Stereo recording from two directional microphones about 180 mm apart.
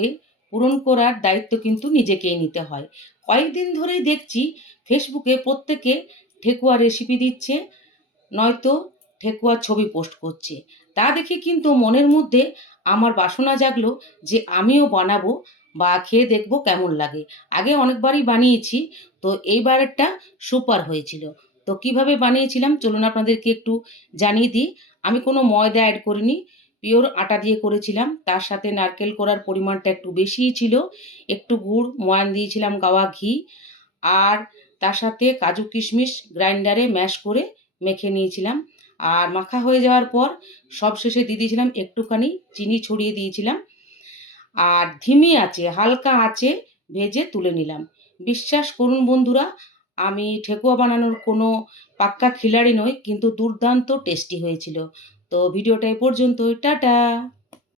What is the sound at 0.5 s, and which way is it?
Speech, 40° left (ahead or behind).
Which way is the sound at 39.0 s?
40° left (ahead or behind).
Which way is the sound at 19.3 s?
40° left (ahead or behind).